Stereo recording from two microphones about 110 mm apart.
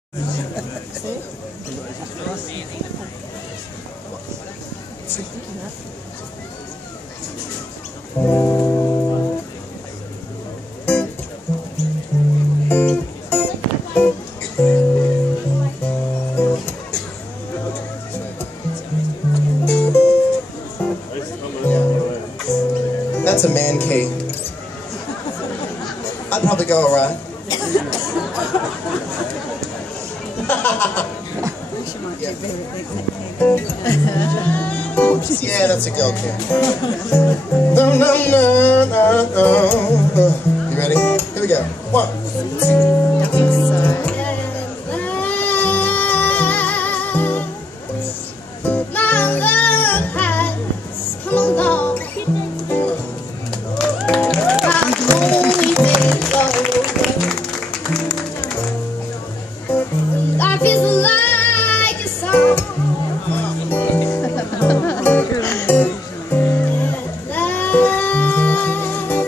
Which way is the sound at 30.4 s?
20° left (ahead or behind).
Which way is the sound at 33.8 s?
30° left (ahead or behind).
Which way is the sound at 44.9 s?
15° left (ahead or behind).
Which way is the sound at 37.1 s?
20° left (ahead or behind).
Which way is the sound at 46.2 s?
15° left (ahead or behind).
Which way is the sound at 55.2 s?
15° left (ahead or behind).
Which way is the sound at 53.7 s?
5° left (ahead or behind).